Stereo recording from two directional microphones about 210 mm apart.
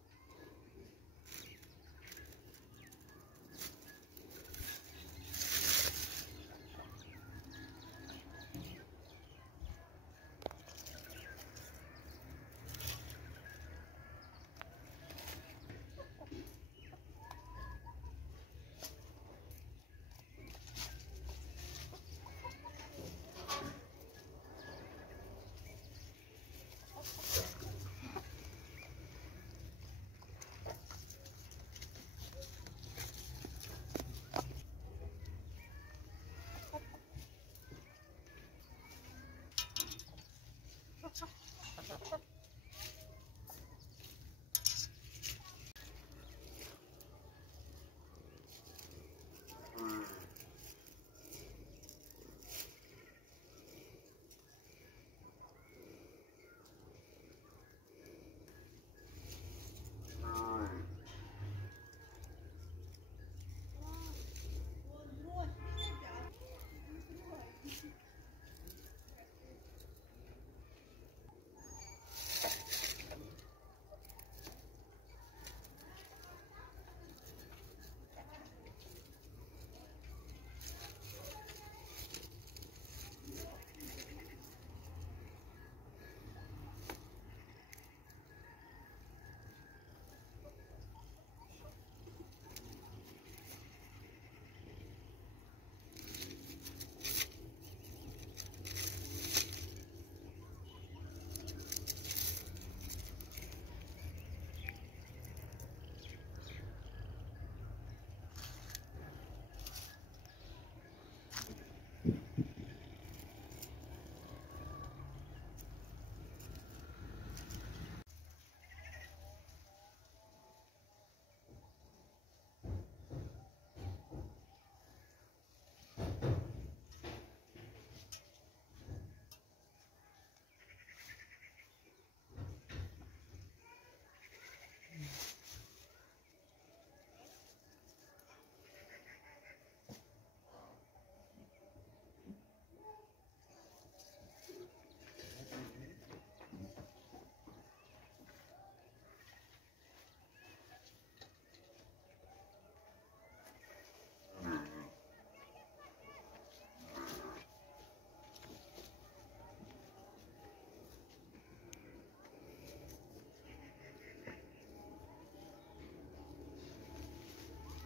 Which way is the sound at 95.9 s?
50° right (ahead or behind).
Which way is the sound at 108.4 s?
Centre (ahead or behind).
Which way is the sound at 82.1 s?
50° right (ahead or behind).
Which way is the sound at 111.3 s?
5° left (ahead or behind).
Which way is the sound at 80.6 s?
50° right (ahead or behind).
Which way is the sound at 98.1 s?
55° right (ahead or behind).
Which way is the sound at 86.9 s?
50° right (ahead or behind).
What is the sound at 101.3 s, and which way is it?
Patter, 50° right (ahead or behind).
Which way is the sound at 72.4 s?
50° right (ahead or behind).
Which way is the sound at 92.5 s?
50° right (ahead or behind).